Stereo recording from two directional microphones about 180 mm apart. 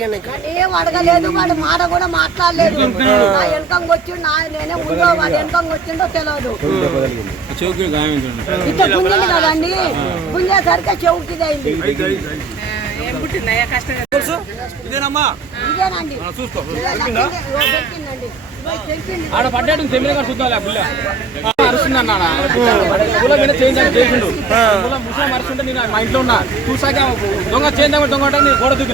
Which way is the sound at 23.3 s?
30° left (ahead or behind).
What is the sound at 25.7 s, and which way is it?
Speech, 25° left (ahead or behind).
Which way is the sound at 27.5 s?
25° left (ahead or behind).